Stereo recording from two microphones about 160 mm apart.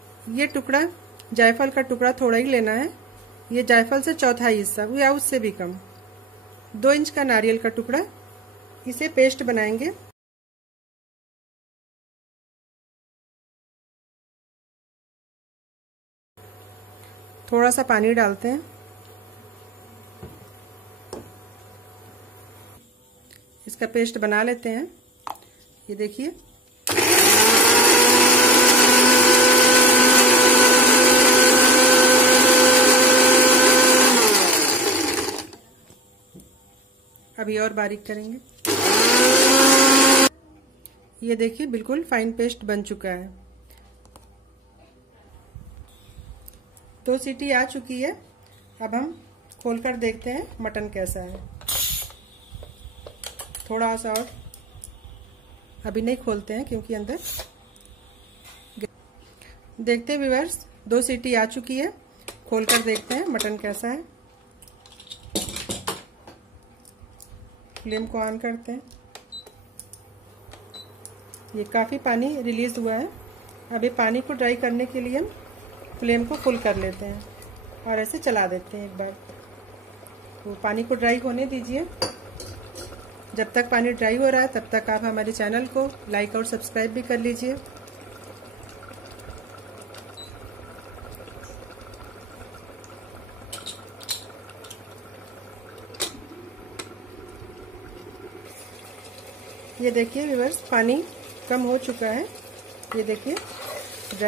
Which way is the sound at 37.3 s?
65° right (ahead or behind).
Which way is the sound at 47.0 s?
55° right (ahead or behind).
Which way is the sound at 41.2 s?
65° right (ahead or behind).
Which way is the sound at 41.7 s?
65° right (ahead or behind).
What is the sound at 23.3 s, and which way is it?
Speech, 70° right (ahead or behind).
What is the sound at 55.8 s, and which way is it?
A woman's voice, 65° right (ahead or behind).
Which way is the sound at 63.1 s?
55° right (ahead or behind).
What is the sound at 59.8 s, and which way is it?
A woman's voice, 60° right (ahead or behind).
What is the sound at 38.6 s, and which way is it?
Vacuum cleaner, 10° left (ahead or behind).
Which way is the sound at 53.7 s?
55° right (ahead or behind).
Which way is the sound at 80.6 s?
45° right (ahead or behind).